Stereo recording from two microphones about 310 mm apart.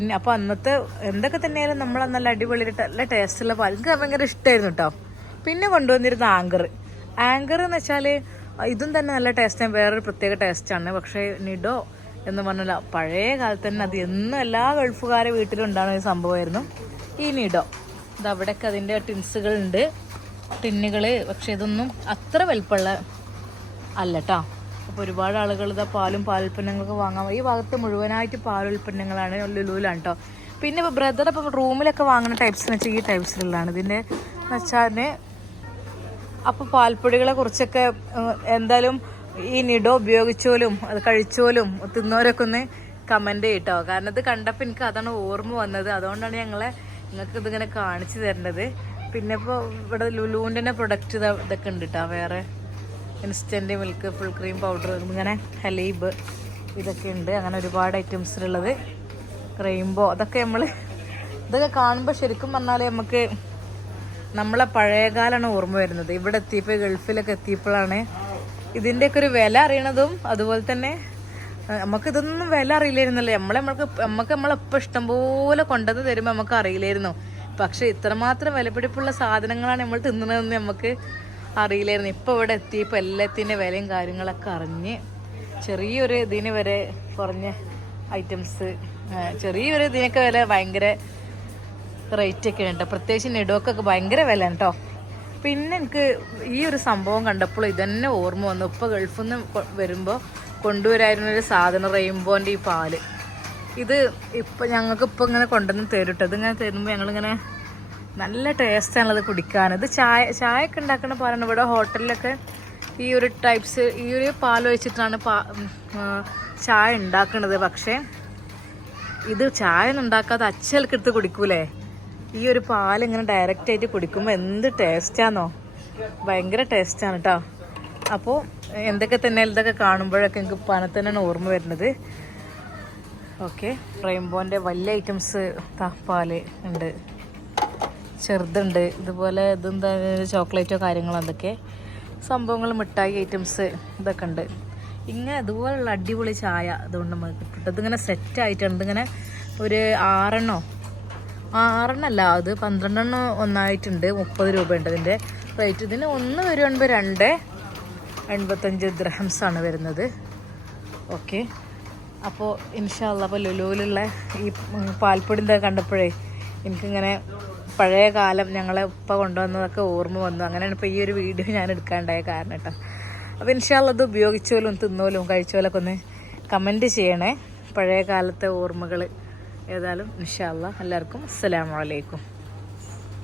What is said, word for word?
അപ്പോൾ അന്നത്തെ എന്തൊക്കെ തന്നെയായാലും നമ്മൾ നല്ല അടിപൊളി നല്ല ടേസ്റ്റുള്ള പാൽ എനിക്ക് ഭയങ്കര ഇഷ്ടമായിരുന്നു കേട്ടോ. പിന്നെ കൊണ്ടുവന്നിരുന്ന ആങ്കർ ആങ്കർ എന്ന് വെച്ചാൽ ഇതും തന്നെ നല്ല ടേസ്റ്റാണ്, വേറൊരു പ്രത്യേക ടേസ്റ്റാണ്. പക്ഷേ നിഡോ എന്ന് പറഞ്ഞാൽ പഴയ കാലത്ത് തന്നെ അത് എന്നും എല്ലാ ഗൾഫുകാരെ വീട്ടിലും ഉണ്ടാകുന്ന ഒരു സംഭവമായിരുന്നു ഈ നിഡോ. ഇത് അവിടെയൊക്കെ അതിൻ്റെ ടിൻസുകളുണ്ട്, ടിന്നുകൾ. പക്ഷെ ഇതൊന്നും അത്ര വലുപ്പമുള്ള അല്ല കേട്ടോ. അപ്പോൾ ഒരുപാട് ആളുകൾ ഇതാ പാലും പാലുൽപ്പന്നങ്ങളൊക്കെ വാങ്ങാൻ ഈ ഭാഗത്ത് മുഴുവനായിട്ട് പാലുൽപ്പന്നങ്ങളാണ്, ലുലുവിലാണ് കേട്ടോ. പിന്നെ ഇപ്പോൾ ബ്രദർ ഇപ്പോൾ റൂമിലൊക്കെ വാങ്ങുന്ന ടൈപ്സ് എന്ന് വെച്ചാൽ ഈ ടൈപ്സിലുള്ളതാണ് ഇതിൻ്റെ എന്ന് വെച്ചാൽ. അപ്പോൾ പാൽപ്പൊടികളെ കുറിച്ചൊക്കെ എന്തായാലും ഈ നിഡോ ഉപയോഗിച്ചോലും അത് കഴിച്ചോലും തിന്നോരൊക്കെ ഒന്ന് കമൻറ്റ് ചെയ്യട്ടോ. കാരണം ഇത് കണ്ടപ്പോൾ എനിക്ക് അതാണ് ഓർമ്മ വന്നത്, അതുകൊണ്ടാണ് ഞങ്ങളെ നിങ്ങൾക്ക് ഇതിങ്ങനെ കാണിച്ചു തരേണ്ടത്. പിന്നെ ഇപ്പോൾ ഇവിടെ ലുലുവിൻ്റെ തന്നെ പ്രൊഡക്റ്റ് ഇതൊക്കെ ഉണ്ട് കേട്ടോ. വേറെ instant milk, full cream powder, ഇങ്ങനെ ഹലീബ് ഇതൊക്കെ ഉണ്ട്. അങ്ങനെ ഒരുപാട് ഐറ്റംസിലുള്ളത് റെയിൻബോ അതൊക്കെ നമ്മൾ ഇതൊക്കെ കാണുമ്പോൾ ശരിക്കും പറഞ്ഞാൽ നമുക്ക് നമ്മളെ പഴയകാലമാണ് ഓർമ്മ വരുന്നത്. ഇവിടെ എത്തിയപ്പോൾ ഗൾഫിലൊക്കെ എത്തിയപ്പോഴാണ് ഇതിൻ്റെയൊക്കെ ഒരു വില അറിയണതും. അതുപോലെ തന്നെ നമുക്കിതൊന്നും വില അറിയില്ലായിരുന്നല്ലേ. നമ്മളെ നമ്മൾക്ക് നമുക്ക് നമ്മളെപ്പോൾ ഇഷ്ടംപോലെ കൊണ്ടുവന്ന് തരുമ്പോൾ നമുക്ക് അറിയില്ലായിരുന്നു. പക്ഷെ ഇത്രമാത്രം വിലപിടിപ്പുള്ള സാധനങ്ങളാണ് നമ്മൾ തിന്നണതെന്ന് നമുക്ക് അറിയില്ലായിരുന്നു. ഇപ്പോൾ ഇവിടെ എത്തിയപ്പോൾ എല്ലാത്തിൻ്റെ വിലയും കാര്യങ്ങളൊക്കെ അറിഞ്ഞ് ചെറിയൊരു ഇതിന് വരെ കുറഞ്ഞ ഐറ്റംസ്, ചെറിയൊരു ഇതിനൊക്കെ വില ഭയങ്കര റേറ്റൊക്കെ ഉണ്ട്. പ്രത്യേകിച്ച് നെഡോക്കൊക്കെ ഭയങ്കര വിലയാണ് കേട്ടോ. പിന്നെ എനിക്ക് ഈ ഒരു സംഭവം കണ്ടപ്പോൾ ഇതന്നെ ഓർമ്മ വന്നു. ഇപ്പോൾ ഗൾഫിൽ നിന്ന് വരുമ്പോൾ കൊണ്ടുവരായിരുന്നൊരു സാധനം റെയിൻബോൻ്റെ ഈ പാല്. ഇത് ഇപ്പം ഞങ്ങൾക്ക് ഇപ്പോൾ ഇങ്ങനെ കൊണ്ടുവന്ന് തരും കേട്ടോ. ഇതിങ്ങനെ തരുമ്പോൾ ഞങ്ങളിങ്ങനെ നല്ല ടേസ്റ്റാണത് കുടിക്കാൻ. ഇത് ചായ ചായ ഒക്കെ ഉണ്ടാക്കുന്ന പാലാണ്. ഇവിടെ ഹോട്ടലിലൊക്കെ ഈ ഒരു ടൈപ്സ് ഈ ഒരു പാൽ ഒഴിച്ചിട്ടാണ് പാ ചായ ഉണ്ടാക്കുന്നത്. പക്ഷേ ഇത് ചായ ഒന്നും ഉണ്ടാക്കാതെ അച്ചലൊക്കെ എടുത്ത് കുടിക്കൂലേ. ഈ ഒരു പാലിങ്ങനെ ഡയറക്റ്റായിട്ട് കുടിക്കുമ്പോൾ എന്ത് ടേസ്റ്റാന്നോ, ഭയങ്കര ടേസ്റ്റാണ് കേട്ടോ. അപ്പോൾ എന്തൊക്കെ തന്നെ ഇതൊക്കെ കാണുമ്പോഴൊക്കെ എനിക്ക് പന തന്നെയാണ് ഓർമ്മ വരുന്നത്. ഓക്കെ, റെയിൻബോൻ്റെ വലിയ ഐറ്റംസ് പാല് ഉണ്ട്, ചെറുതുണ്ട്. ഇതുപോലെ ഇതെന്താ ചോക്ലേറ്റോ കാര്യങ്ങളോ എന്തൊക്കെ സംഭവങ്ങൾ, മിഠായി ഐറ്റംസ് ഇതൊക്കെ ഉണ്ട്. ഇങ്ങനെ ഇതുപോലുള്ള അടിപൊളി ചായ അതുകൊണ്ട് നമുക്ക് കിട്ടും. ഇതിങ്ങനെ സെറ്റായിട്ടുണ്ട്. ഇങ്ങനെ ഒരു ആറെണ്ണോ ആറെണ്ണല്ല അത് പന്ത്രണ്ടെണ്ണം ഒന്നായിട്ടുണ്ട്. മുപ്പത് രൂപയുണ്ട് ഇതിൻ്റെ റേറ്റ്. ഇതിന് ഒന്ന് വരുമ്പോൾ രണ്ട് എൺപത്തഞ്ച് ദിർഹംസാണ് വരുന്നത്. ഓക്കെ, അപ്പോൾ ഇൻഷാ അല്ലാഹ് അപ്പോൾ ലുലുവിലുള്ള ഈ പാൽപ്പൊടിൻ്റെ കണ്ടപ്പോഴേ എനിക്കിങ്ങനെ പഴയ കാലം ഞങ്ങളെ ഉപ്പ കൊണ്ടുവന്നതൊക്കെ ഓർമ്മ വന്നു. അങ്ങനെയാണ് ഇപ്പോൾ ഈ ഒരു വീഡിയോ ഞാൻ എടുക്കാനുണ്ടായ കാരണം കേട്ടോ. അപ്പോൾ ഇൻഷാ അല്ലാഹ് അത് ഉപയോഗിച്ചോലും തിന്നോലും കഴിച്ചോലൊക്കെ ഒന്ന് കമൻറ്റ് ചെയ്യണേ, പഴയ കാലത്തെ ഓർമ്മകൾ. ഏതായാലും ഇൻഷാ അല്ലാഹ് എല്ലാവർക്കും അസ്സലാമു അലൈക്കും.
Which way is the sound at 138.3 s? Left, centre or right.
Centre.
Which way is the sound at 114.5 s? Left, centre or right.
Centre.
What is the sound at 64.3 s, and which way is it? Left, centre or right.
Speech, centre.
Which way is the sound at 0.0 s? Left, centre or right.
Centre.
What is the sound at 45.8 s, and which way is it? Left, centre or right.
Speech, centre.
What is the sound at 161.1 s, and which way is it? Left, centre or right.
Speech, centre.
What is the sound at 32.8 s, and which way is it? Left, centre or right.
Speech, left.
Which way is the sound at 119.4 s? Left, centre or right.
Centre.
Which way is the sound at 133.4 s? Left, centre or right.
Centre.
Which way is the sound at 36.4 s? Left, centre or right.
Centre.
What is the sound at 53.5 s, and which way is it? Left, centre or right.
Speech, centre.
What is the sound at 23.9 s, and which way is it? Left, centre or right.
Speech, centre.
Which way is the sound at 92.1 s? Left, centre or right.
Centre.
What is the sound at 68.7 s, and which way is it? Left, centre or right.
Speech, centre.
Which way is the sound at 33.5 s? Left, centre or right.
Centre.